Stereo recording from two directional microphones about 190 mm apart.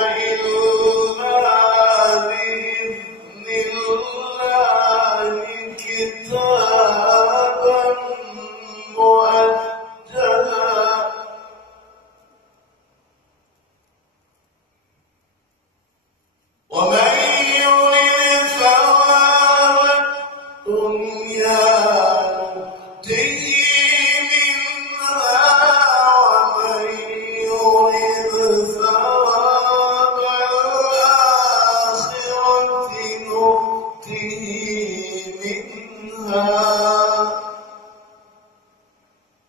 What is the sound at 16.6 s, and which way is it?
Mantra, 25° right (ahead or behind).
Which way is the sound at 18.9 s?
25° right (ahead or behind).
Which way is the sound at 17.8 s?
25° right (ahead or behind).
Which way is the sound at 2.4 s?
25° right (ahead or behind).